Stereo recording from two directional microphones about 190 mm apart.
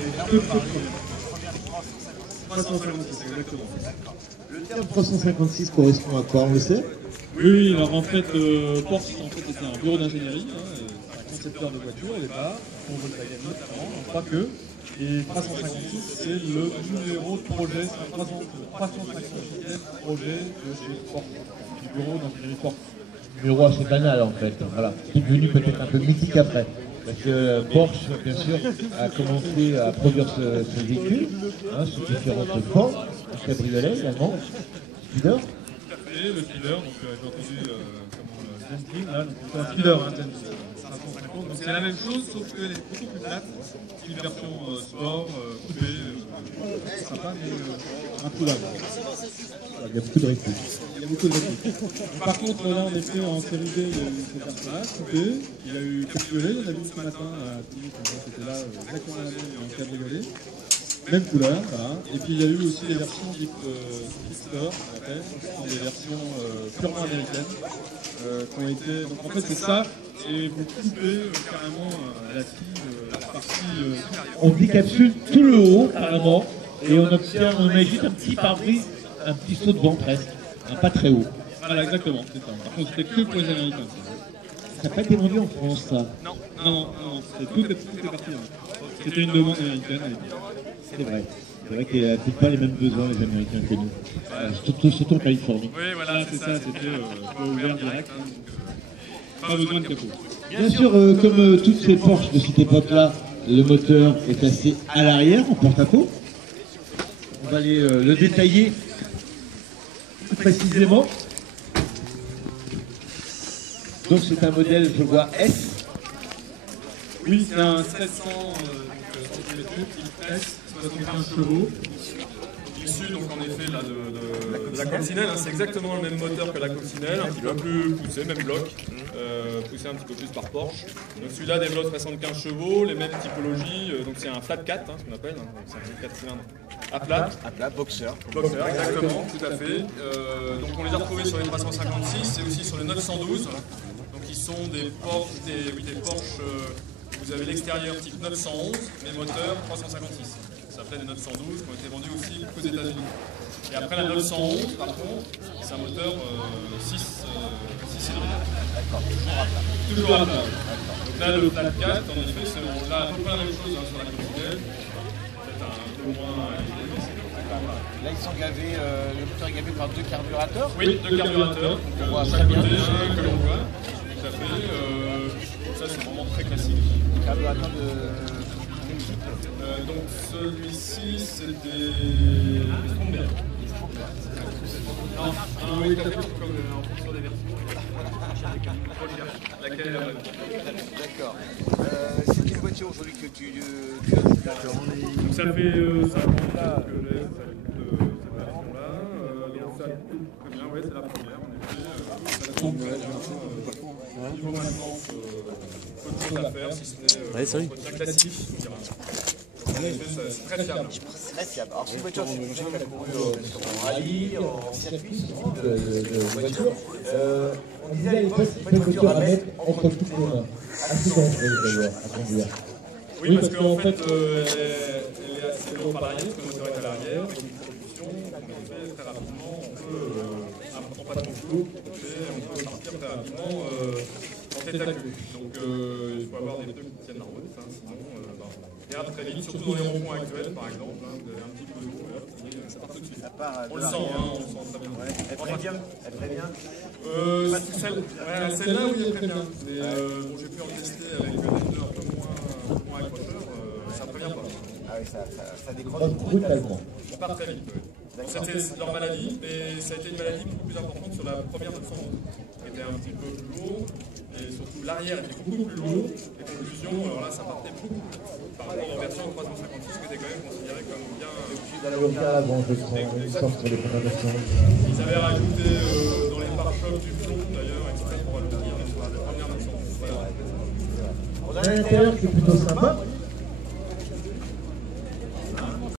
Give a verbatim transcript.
trois cent cinquante-six, exactement. Le terme trois cent cinquante-six correspond à quoi, on le sait? Oui, alors en fait, euh, Porsche en fait, était un bureau d'ingénierie, hein, un concepteur de voitures au départ, pour Volkswagen notamment, pas que. Et trois cent cinquante-six, c'est le numéro de projet, c'est trois cent cinquante-six projet de chez Porsche, du bureau d'ingénierie Porsche. Numéro assez banal en fait, voilà, qui est devenu peut-être un peu mythique après. Parce que Porsche, bien sûr, a commencé à produire ce, ce véhicule, hein, sous différentes formes, le cabriolet également, speeder. Tout à fait, le speeder, donc euh, j'ai entendu euh, comment le Zenking, là, donc c'est un speeder, hein, cinq cent cinquante, donc c'est la même chose, sauf qu'elle est beaucoup plus plate, c'est une version euh, sport, euh, coupée, euh, sympa, mais euh, introuvable. Il y a beaucoup de répliques. Il y a beaucoup de répliques. Par contre, là, on était en série D, il y a eu ce personnage coupé, il y a eu cabriolet, on a vu ce matin à Toulouse, c'était là, exactement la même, en cabriolet. Même couleur, voilà. Et puis il y a eu aussi les versions dites euh, Speedster, on appelle, ce sont des versions euh, purement américaines, euh, qui ont été. Donc en fait c'est ça, et vous coupez euh, carrément euh, la scie, euh, la partie. Euh, on décapsule tout le haut carrément, et on obtient, on met juste un petit pare-brise, un petit saut de vent presque, un pas très haut. Voilà, exactement, c'est ça. Par contre c'était que pour les Américains. Ça n'a pas été vendu en France, ça? Non, non, non, non, tout est, tout est parti. Hein. C'était une demande américaine. C'est vrai. C'est vrai qu'ils n'ont peut-être pas les mêmes besoins, les Américains, que nous. Euh, surtout, surtout en Californie. Oui, voilà, c'est ça, c'était euh, ouvert direct. Hein, donc, euh, pas besoin de capot. Bien sûr, euh, comme euh, toutes ces Porsche de cette époque-là, le moteur est placé à l'arrière, en porte-à-faux. On va aller euh, le détailler plus précisément. Donc c'est un modèle, je vois, S. Oui, c'est un sept cents euh, soixante-quinze chevaux, issu donc en effet là, de, de, de la coccinelle, hein, c'est exactement le même moteur que la coccinelle, un petit peu plus poussé, même bloc, euh, poussé un petit peu plus par Porsche. Donc celui-là développe soixante-quinze chevaux, les mêmes typologies, euh, donc c'est un flat quatre, hein, ce qu'on appelle, hein, c'est un quatre cylindres à plat. À plat, boxer. Boxer, exactement, tout à fait. Euh, donc on les a retrouvés sur les trois cent cinquante-six et aussi sur les neuf cent douze, donc ils sont des Porsche, des, oui, des Porsche euh, vous avez l'extérieur type neuf cent onze, mais moteur trois cent cinquante-six. Ça s'appelle les neuf cent douze, qui ont été vendus aussi aux États-Unis. Et après la neuf cent onze, par contre, c'est un moteur euh, six cylindres. D'accord, toujours à plat. Toujours à plat. Donc là, le flat quatre, en effet, c'est là, à peu près la même chose hein, sur la coccinelle. Peut-être un peu moins élevé. Là, ils sont gavés, euh, le moteur est gavé par deux carburateurs. Oui, deux carburateurs. Donc, on voit chaque côté, un que l'on voit. Tout à fait. Euh, ça, c'est vraiment très classique. Carburateur de quel type euh, Donc celui-ci c'est des Stromberg. Non, non, oui, comme en fonction des versions. Laquelle D'accord. Euh, c'est quelle voiture aujourd'hui que tu, tu as Donc ça fait euh, ça prend là que là, donc ça très bien, ouais, c'est la première en effet. Ça tombe euh, niveau maintenance. Peu de choses à faire, si ce n'est euh, ouais, un entretien classique. Donc, en effet, c'est très fiable. Très fiable. Alors, c'est une voiture que j'ai parcourue en rallye, en circuit, ce type de, de, de voiture. Euh, on disait à l'époque, c'est pas une voiture à mettre entre toutes les mains. Assez dangereuse d'ailleurs, à conduire. Oui, parce qu'en fait, euh, elle, est, elle est assez long par l'arrière, parce que le moteur est à l'arrière, avec une propulsion, donc en effet, très rapidement, on peut, euh, n'important pas trop flou, on peut partir très rapidement. Euh, tête à queue. Donc euh, il faut avoir des pneus qui tiennent la route, hein, sinon euh, bah, on regarde très vite, surtout dans les ronds-points actuels par exemple, hein, vous avez un petit peu d'eau, ça part tout de suite. On le sent, hein, on le sent très bien. Ouais. Elle prévient Elle prévient euh, Celle-là, celle oui, elle prévient. Mais euh, bon, j'ai pu en tester avec des pneus un peu moins, un peu moins accrocheurs, euh, ça ne prévient pas. Ah oui, ça, ça, ça décroche brutalement. Ça part très vite, oui. C'était leur maladie, mais ça a été une maladie beaucoup plus importante sur la première neuf cent onze, qui était un petit peu plus lourde, et surtout l'arrière était beaucoup plus lourd, les conclusions, alors là ça partait beaucoup plus par rapport aux versions trois cent cinquante-six, qui était quand même considéré comme bien... Ils avaient rajouté euh, dans les pare-chocs du fond, d'ailleurs, exprès pour alourdir sur la première neuf cent onze. Voilà. On a l'intérieur qui est plutôt sympa.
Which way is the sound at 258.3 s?
10° left (ahead or behind).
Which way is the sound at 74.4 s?
40° right (ahead or behind).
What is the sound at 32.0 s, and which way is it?
A man's voice, 25° left (ahead or behind).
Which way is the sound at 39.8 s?
15° right (ahead or behind).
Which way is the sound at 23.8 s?
25° right (ahead or behind).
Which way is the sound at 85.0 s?
45° right (ahead or behind).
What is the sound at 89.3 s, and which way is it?
A man's voice, 45° right (ahead or behind).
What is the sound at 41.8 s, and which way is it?
A man's voice, 10° right (ahead or behind).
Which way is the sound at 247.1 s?
5° left (ahead or behind).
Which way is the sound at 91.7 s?
40° right (ahead or behind).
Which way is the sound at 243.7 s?
10° left (ahead or behind).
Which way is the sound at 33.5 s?
25° right (ahead or behind).